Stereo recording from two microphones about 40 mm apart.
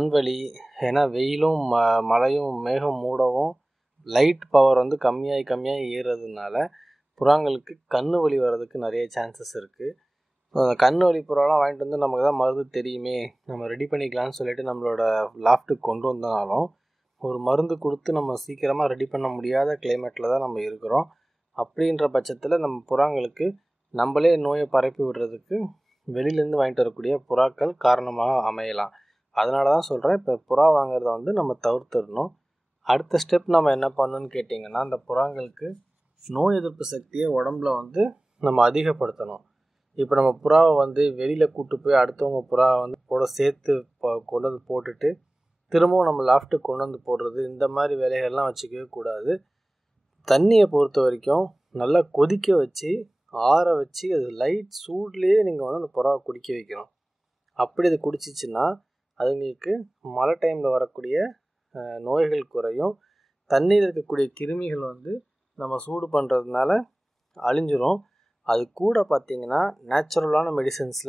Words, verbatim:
வான்வெளி ஏன்னா வெயிலும் ம மழையும் மேகம் மூடவும் லைட் பவர் வந்து கம்மியாகி கம்மியாகி ஏறுறதுனால புறாங்களுக்கு கண்ணு வலி வர்றதுக்கு நிறைய சான்சஸ் இருக்குது. அந்த கண்ணு வலி புறாலாம் வாங்கிட்டு வந்து நமக்கு தான் மருந்து தெரியுமே, நம்ம ரெடி பண்ணிக்கலாம்னு சொல்லிட்டு நம்மளோட லாஃப்ட்டுக்கு கொண்டு வந்தனாலும் ஒரு மருந்து கொடுத்து நம்ம சீக்கிரமாக ரெடி பண்ண முடியாத கிளைமேட்டில் தான் நம்ம இருக்கிறோம். அப்படின்ற பட்சத்தில் நம்ம புறாங்களுக்கு நம்மளே நோயை பரப்பி விடுறதுக்கு வெளியிலேருந்து வாங்கிட்டு வரக்கூடிய புறாக்கள் காரணமாக அமையலாம். அதனால தான் சொல்கிறேன், இப்போ புறா வாங்குறத வந்து நம்ம தவிர்த்துடணும். அடுத்த ஸ்டெப் நம்ம என்ன பண்ணணும்னு கேட்டிங்கன்னா, அந்த புறாங்களுக்கு நோய் எதிர்ப்பு சக்தியை உடம்புல வந்து நம்ம அதிகப்படுத்தணும். இப்போ நம்ம புறாவை வந்து வெளியில் கூட்டு போய் அடுத்தவங்க புறாவை வந்து கூட சேர்த்து கொண்டு வந்து போட்டுட்டு திரும்பவும் நம்ம லாஃப்ட்டுக்கு கொண்டு வந்து போடுறது, இந்த மாதிரி வேலைகள்லாம் வச்சுக்கவே கூடாது. தண்ணியை பொறுத்த வரைக்கும் நல்லா கொதிக்க வச்சு ஆற வச்சு அது லைட் சூட்லேயே நீங்கள் வந்து அந்த புறாவை குடிக்க வைக்கணும். அப்படி அது குடிச்சிச்சின்னா அதுங்களுக்கு மழை டைமில் வரக்கூடிய நோய்கள் குறையும். தண்ணியில் இருக்கக்கூடிய கிருமிகள் வந்து நம்ம சூடு பண்ணுறதுனால அழிஞ்சிரும். அது கூட பார்த்திங்கன்னா நேச்சுரலான மெடிசன்ஸில்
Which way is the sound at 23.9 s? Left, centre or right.
Centre.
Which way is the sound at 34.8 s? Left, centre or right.
Left.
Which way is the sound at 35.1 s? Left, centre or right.
Centre.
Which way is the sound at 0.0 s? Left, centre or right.
Centre.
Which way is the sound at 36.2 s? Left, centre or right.
Centre.